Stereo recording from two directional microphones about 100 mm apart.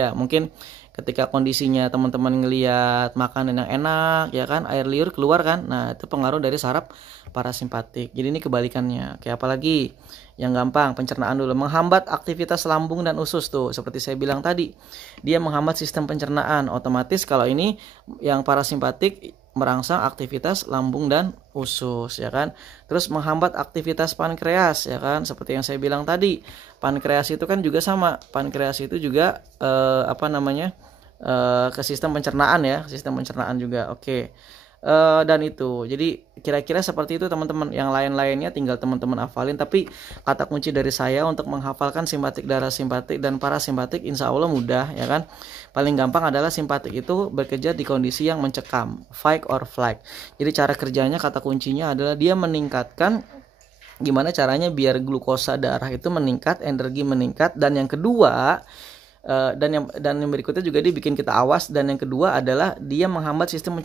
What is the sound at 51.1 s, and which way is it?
Speech, 35° right (ahead or behind).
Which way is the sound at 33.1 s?
5° left (ahead or behind).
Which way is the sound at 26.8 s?
35° right (ahead or behind).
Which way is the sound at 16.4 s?
15° right (ahead or behind).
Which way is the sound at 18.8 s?
45° right (ahead or behind).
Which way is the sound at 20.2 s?
60° right (ahead or behind).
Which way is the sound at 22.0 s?
5° right (ahead or behind).